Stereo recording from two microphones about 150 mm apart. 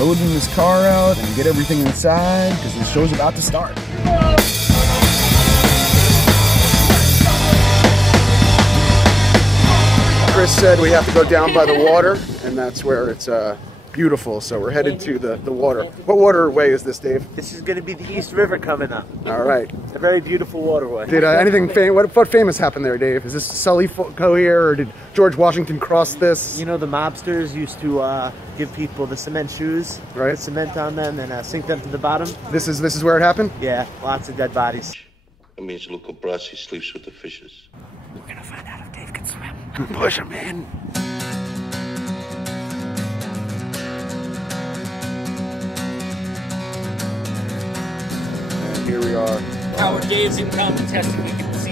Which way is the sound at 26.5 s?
10° right (ahead or behind).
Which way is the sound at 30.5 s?
20° right (ahead or behind).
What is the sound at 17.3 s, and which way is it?
Speech, 15° right (ahead or behind).